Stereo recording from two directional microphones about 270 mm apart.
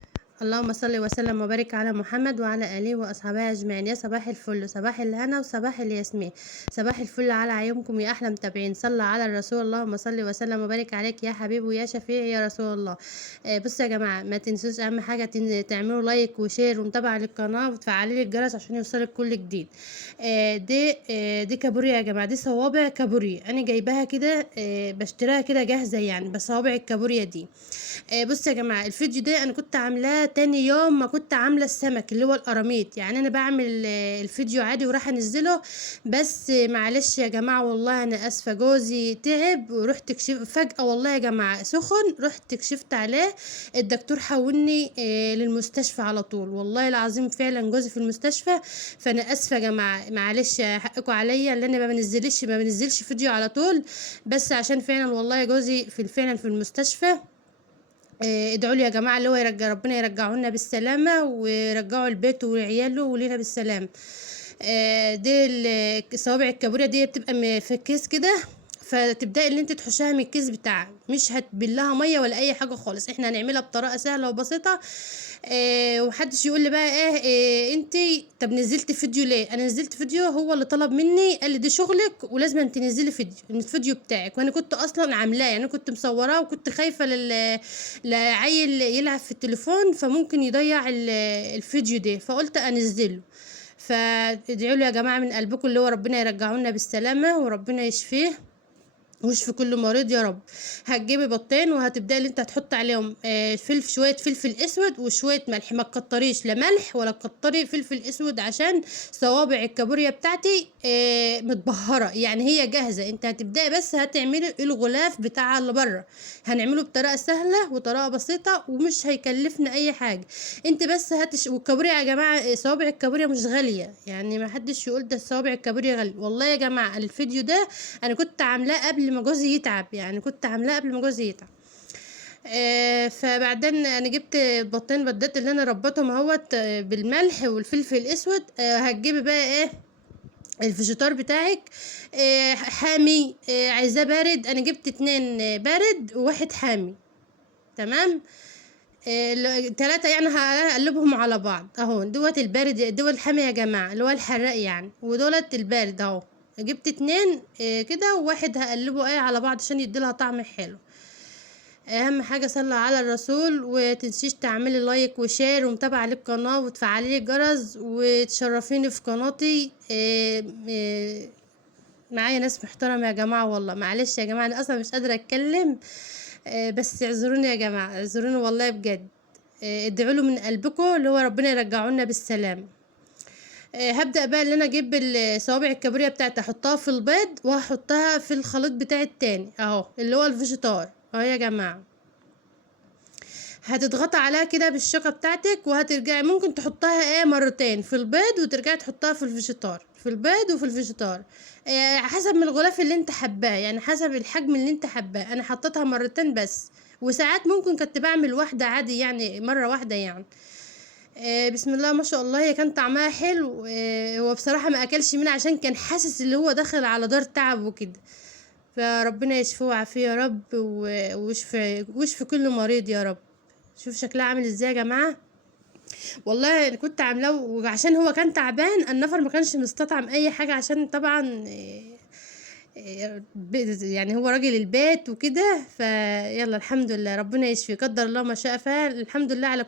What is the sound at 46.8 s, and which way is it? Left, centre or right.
A woman's voice, centre.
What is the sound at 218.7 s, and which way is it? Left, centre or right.
Speech, centre.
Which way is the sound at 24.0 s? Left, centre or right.
Centre.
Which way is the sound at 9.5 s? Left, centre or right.
Right.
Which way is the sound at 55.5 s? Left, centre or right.
Centre.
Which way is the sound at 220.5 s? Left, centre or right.
Right.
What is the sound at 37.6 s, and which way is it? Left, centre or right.
A woman's voice, right.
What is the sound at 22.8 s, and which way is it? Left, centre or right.
A woman's voice, centre.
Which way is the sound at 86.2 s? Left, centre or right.
Centre.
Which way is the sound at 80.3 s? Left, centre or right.
Right.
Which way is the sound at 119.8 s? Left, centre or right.
Centre.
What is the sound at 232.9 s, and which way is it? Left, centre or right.
Speech, centre.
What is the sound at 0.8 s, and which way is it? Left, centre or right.
A woman's voice, centre.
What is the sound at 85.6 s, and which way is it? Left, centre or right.
Speech, right.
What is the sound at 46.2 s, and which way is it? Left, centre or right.
A woman's voice, right.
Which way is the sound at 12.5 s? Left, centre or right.
Right.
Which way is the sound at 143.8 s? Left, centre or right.
Centre.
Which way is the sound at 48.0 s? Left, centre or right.
Centre.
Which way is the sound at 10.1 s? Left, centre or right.
Centre.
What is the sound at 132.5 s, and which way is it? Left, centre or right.
A woman's voice, centre.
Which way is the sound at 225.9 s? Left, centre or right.
Centre.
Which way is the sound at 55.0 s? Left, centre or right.
Right.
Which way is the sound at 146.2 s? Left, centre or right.
Right.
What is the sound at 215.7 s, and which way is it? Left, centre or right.
Speech, centre.